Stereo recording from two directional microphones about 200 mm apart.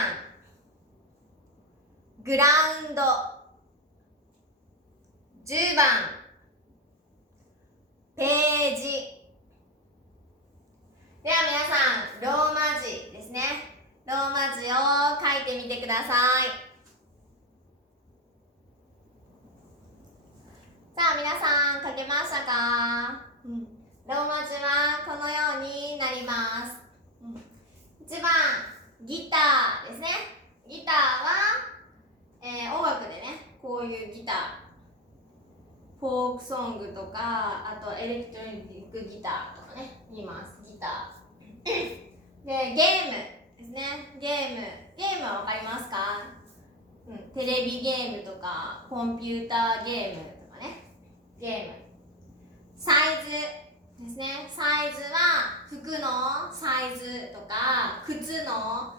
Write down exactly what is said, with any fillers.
グラウンド。じゅうばんページ。では皆さん、ローマ字ですね。ローマ字を書いてみてください。さあ皆さん書けましたか？うん、ローマ字はこのようになります。うん、いちばんギターですね。ギターは、えー、音楽でね、こういうギター、フォークソングとか、あとエレクトリックギターとかね、言います。ギター。で、ゲームですね。ゲーム。ゲームはわかりますか？うん、テレビゲームとか、コンピューターゲームとかね。ゲーム。サイズですね。サイズは服のサイズとか、靴の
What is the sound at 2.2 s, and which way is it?
A woman's voice, 15° right (ahead or behind).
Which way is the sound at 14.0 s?
20° right (ahead or behind).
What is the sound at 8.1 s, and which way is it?
A woman's voice, 15° right (ahead or behind).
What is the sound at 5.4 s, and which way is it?
A woman's voice, 15° right (ahead or behind).